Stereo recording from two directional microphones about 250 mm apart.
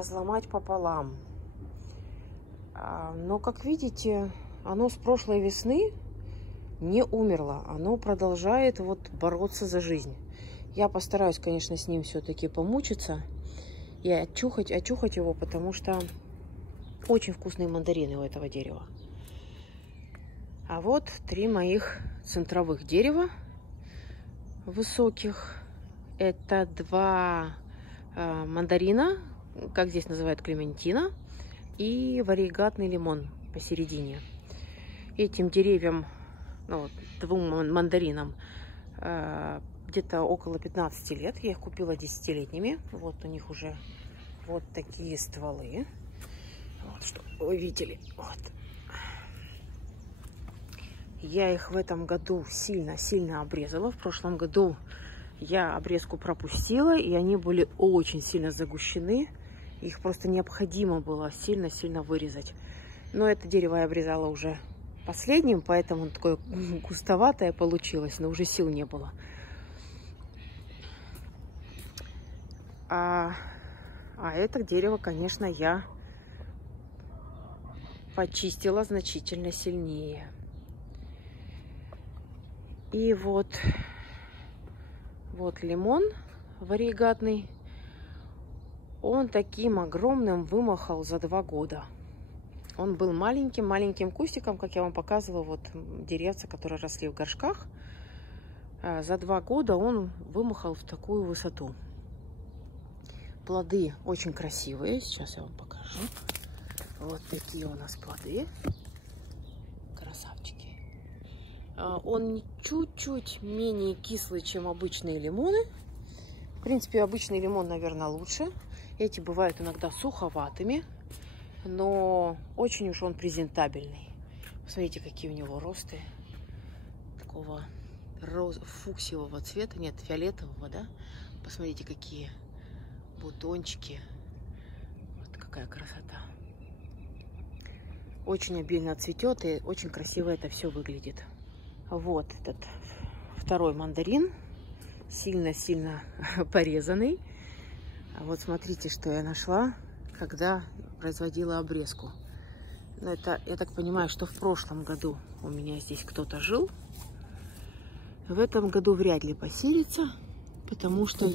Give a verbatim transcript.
Разломать пополам. Но, как видите, оно с прошлой весны не умерло. Оно продолжает вот бороться за жизнь. Я постараюсь, конечно, с ним все-таки помучиться и очухать, очухать его, потому что очень вкусные мандарины у этого дерева. А вот три моих центровых дерева высоких. Это два э, мандарина, как здесь называют, клементина, и варигатный лимон посередине. Этим деревьям, ну, вот, двум мандаринам, э, где-то около пятнадцати лет. Я их купила десятилетними. Вот у них уже вот такие стволы. Вот, что вы видели. Вот. Я их в этом году сильно-сильно обрезала. В прошлом году я обрезку пропустила, и они были очень сильно загущены. Их просто необходимо было сильно-сильно вырезать. Но это дерево я обрезала уже последним, поэтому такое густоватое получилось, но уже сил не было. А, а это дерево, конечно, я почистила значительно сильнее. И вот, вот лимон варигатный. Он таким огромным вымахал за два года. Он был маленьким-маленьким кустиком, как я вам показывала, вот деревца, которые росли в горшках. За два года он вымахал в такую высоту. Плоды очень красивые. Сейчас я вам покажу. Вот такие у нас плоды. Красавчики. Он чуть-чуть менее кислый, чем обычные лимоны. В принципе, обычный лимон, наверное, лучше. Эти бывают иногда суховатыми, но очень уж он презентабельный. Посмотрите, какие у него росты. Такого роз... фуксиевого цвета. Нет, фиолетового, да? Посмотрите, какие бутончики. Вот какая красота. Очень обильно цветет и очень красиво это все выглядит. Вот этот второй мандарин. Сильно-сильно порезанный. А вот смотрите, что я нашла, когда производила обрезку. Ну, это, я так понимаю, что в прошлом году у меня здесь кто-то жил. В этом году вряд ли поселится, потому что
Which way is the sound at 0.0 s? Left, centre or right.
Centre.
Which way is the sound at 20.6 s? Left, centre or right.
Centre.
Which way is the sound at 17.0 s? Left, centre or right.
Centre.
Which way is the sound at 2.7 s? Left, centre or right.
Centre.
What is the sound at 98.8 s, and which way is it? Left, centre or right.
Speech, centre.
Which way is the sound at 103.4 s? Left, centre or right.
Centre.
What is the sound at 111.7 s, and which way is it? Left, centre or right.
Speech, right.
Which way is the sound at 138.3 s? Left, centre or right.
Centre.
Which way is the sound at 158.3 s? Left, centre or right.
Centre.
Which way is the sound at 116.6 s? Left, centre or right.
Centre.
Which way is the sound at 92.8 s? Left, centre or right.
Centre.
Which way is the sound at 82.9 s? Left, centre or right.
Centre.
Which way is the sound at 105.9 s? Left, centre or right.
Centre.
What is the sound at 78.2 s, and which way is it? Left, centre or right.
Speech, centre.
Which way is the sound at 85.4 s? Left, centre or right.
Centre.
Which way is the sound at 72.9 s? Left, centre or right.
Centre.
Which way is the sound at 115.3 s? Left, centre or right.
Right.